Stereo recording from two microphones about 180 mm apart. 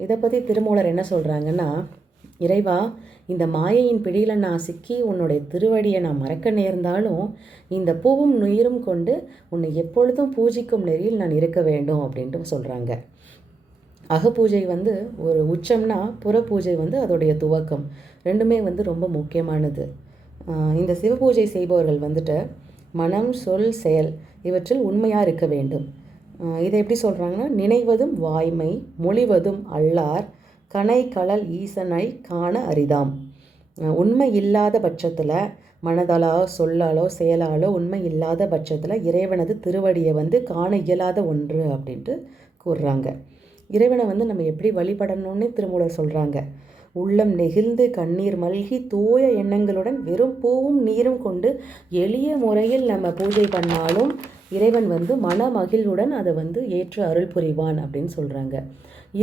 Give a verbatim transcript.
இதை பற்றி திருமூலர் என்ன சொல்கிறாங்கன்னா, இறைவா, இந்த மாயையின் பிடியில் நான் சிக்கி உன்னுடைய திருவடியை நான் மறக்க நேர்ந்தாலும் இந்த பூவும் நுயிரும் கொண்டு உன்னை எப்பொழுதும் பூஜிக்கும் நெறியில் நான் இருக்க வேண்டும் அப்படின்ட்டு சொல்கிறாங்க. அகப்பூஜை வந்து ஒரு உச்சம்னா புற பூஜை வந்து அதோடைய துவக்கம். ரெண்டுமே வந்து ரொம்ப முக்கியமானது. இந்த சிவபூஜை செய்பவர்கள் வந்துட்டு மனம், சொல், செயல் இவற்றில் உண்மையாக இருக்க வேண்டும். இதை எப்படி சொல்கிறாங்கன்னா, நினைவதும் வாய்மை, மொழிவதும் அல்லார், கனை கடல் ஈசனை காண அரிதாம். உண்மை இல்லாத பட்சத்தில், மனதாலோ சொல்லாலோ செயலாலோ உண்மை இல்லாத பட்சத்தில் இறைவனது திருவடியை வந்து காண இயலாத ஒன்று அப்படின்ட்டு கூறுறாங்க. இறைவனை வந்து நம்ம எப்படி வழிபடணும்னு திருமூலர் சொல்கிறாங்க. உள்ளம் நெகிழ்ந்து கண்ணீர் மல்கி தூய எண்ணங்களுடன் வெறும் பூவும் நீரும் கொண்டு எளிய முறையில் நம்ம பூஜை பண்ணாலும் இறைவன் வந்து மன மகிழ்வுடன் அதை வந்து ஏற்று அருள் புரிவான் அப்படின்னு சொல்கிறாங்க.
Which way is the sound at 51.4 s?
10° left (ahead or behind).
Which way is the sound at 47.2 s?
5° right (ahead or behind).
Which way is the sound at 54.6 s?
10° left (ahead or behind).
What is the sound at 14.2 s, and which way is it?
A woman's voice, 5° left (ahead or behind).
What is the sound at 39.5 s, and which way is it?
A woman's voice, centre (ahead or behind).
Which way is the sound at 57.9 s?
10° left (ahead or behind).